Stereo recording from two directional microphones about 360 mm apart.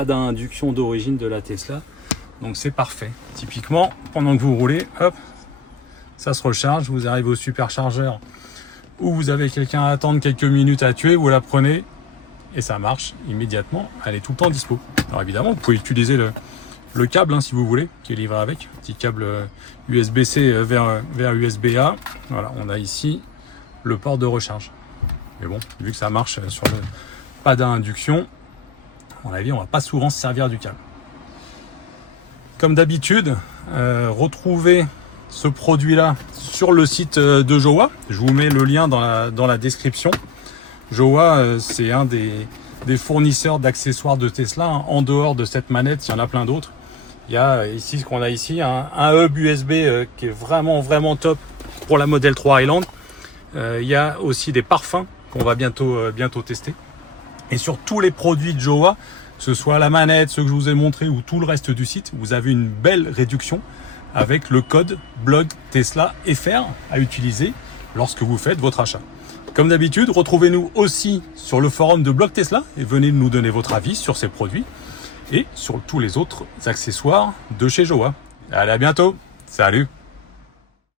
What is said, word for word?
d'induction d'origine de la Tesla. Donc c'est parfait. Typiquement, pendant que vous roulez, hop, ça se recharge, vous arrivez au superchargeur où vous avez quelqu'un à attendre quelques minutes à tuer, vous la prenez et ça marche immédiatement, elle est tout le temps dispo. Alors évidemment, vous pouvez utiliser le, le câble hein, si vous voulez, qui est livré avec, petit câble U S B C vers, vers U S B A. Voilà, on a ici le port de recharge. Mais bon, vu que ça marche sur le pas d'induction, à mon avis, on va pas souvent se servir du câble. Comme d'habitude, euh, retrouvez ce produit-là sur le site de Jowa. Je vous mets le lien dans la, dans la description. Jowa, euh, c'est un des, des fournisseurs d'accessoires de Tesla. Hein. En dehors de cette manette, il y en a plein d'autres. Il y a ici ce qu'on a ici, un, un hub U S B euh, qui est vraiment, vraiment top pour la Model trois Highland. Euh, il y a aussi des parfums qu'on va bientôt, euh, bientôt tester. Et sur tous les produits de Jowa, que ce soit la manette, ceux que je vous ai montré ou tout le reste du site, vous avez une belle réduction avec le code blog Tesla F R à utiliser lorsque vous faites votre achat. Comme d'habitude, retrouvez-nous aussi sur le forum de Blog Tesla et venez nous donner votre avis sur ces produits et sur tous les autres accessoires de chez Jowa. Allez, à bientôt. Salut!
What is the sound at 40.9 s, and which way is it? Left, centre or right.
Speech, centre.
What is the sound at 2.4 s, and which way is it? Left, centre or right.
Speech, centre.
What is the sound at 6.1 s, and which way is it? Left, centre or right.
Speech, centre.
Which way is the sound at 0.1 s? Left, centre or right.
Centre.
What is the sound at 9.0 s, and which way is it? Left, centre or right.
Speech, centre.